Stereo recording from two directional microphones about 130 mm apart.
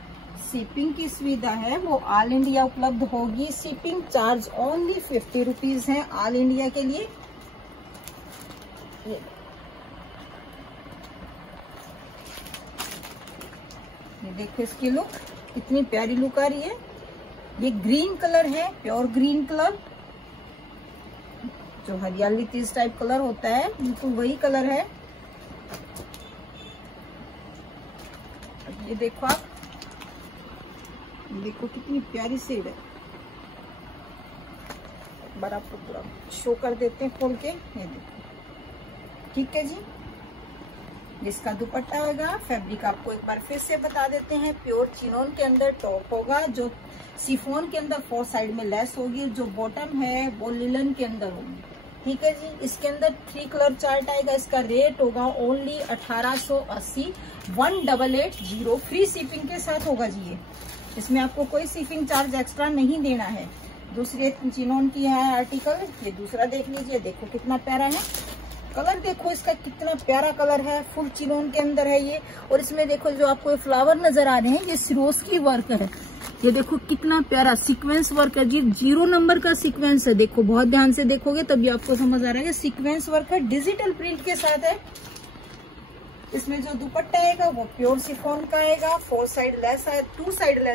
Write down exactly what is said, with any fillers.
Shipping की सुविधा है वो ऑल इंडिया उपलब्ध होगी। Shipping charge only fifty rupees है ऑल इंडिया के लिए। ये ये देखो इसकी लुक कितनी प्यारी लुक आ रही है। ये ग्रीन कलर है, प्योर ग्रीन कलर, जो हरियाली तीस टाइप कलर होता है बिल्कुल वही कलर है। ये देखो आप, देखो कितनी प्यारी शेड है। एक बार आपको पूरा शो कर देते हैं खोल के, ये देखो। ठीक है जी, जिसका दुपट्टा होगा, फैब्रिक आपको एक बार फिर से बता देते हैं, प्योर चिनोन के अंदर टॉप होगा, जो शिफॉन के अंदर फोर साइड में लेस होगी, जो बॉटम है वो लिलन के अंदर होगी। ठीक है जी, इसके अंदर थ्री कलर चार्ट आएगा। इसका रेट होगा ओनली अठारह सौ अस्सी, one double eight zero, free shipping के साथ होगा जी। ये इसमें आपको कोई शिपिंग चार्ज एक्स्ट्रा नहीं देना है। दूसरी चिनोन की है आर्टिकल, ये दूसरा देख लीजिए, देखो कितना प्यारा है कलर, देखो इसका कितना प्यारा कलर है, फुल चिनोन के अंदर है ये। और इसमें देखो जो आपको फ्लावर नजर आ रहे हैं, ये सिरोस्की वर्क है। ये देखो कितना प्यारा सीक्वेंस वर्क है जी, जीरो नंबर का सीक्वेंस है। देखो बहुत ध्यान से देखोगे तभी आपको समझ आ रहा है, सीक्वेंस वर्क है, डिजिटल प्रिंट के साथ है। इसमें जो दुपट्टा आएगा वो प्योर शिफॉन का आएगा, फोर साइड लेस है, टू साइड लेस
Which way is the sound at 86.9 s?
45° left (ahead or behind).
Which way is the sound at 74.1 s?
15° left (ahead or behind).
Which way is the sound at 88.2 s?
15° left (ahead or behind).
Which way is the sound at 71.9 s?
40° left (ahead or behind).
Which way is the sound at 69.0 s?
40° left (ahead or behind).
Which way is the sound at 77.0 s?
15° left (ahead or behind).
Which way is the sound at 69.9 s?
20° left (ahead or behind).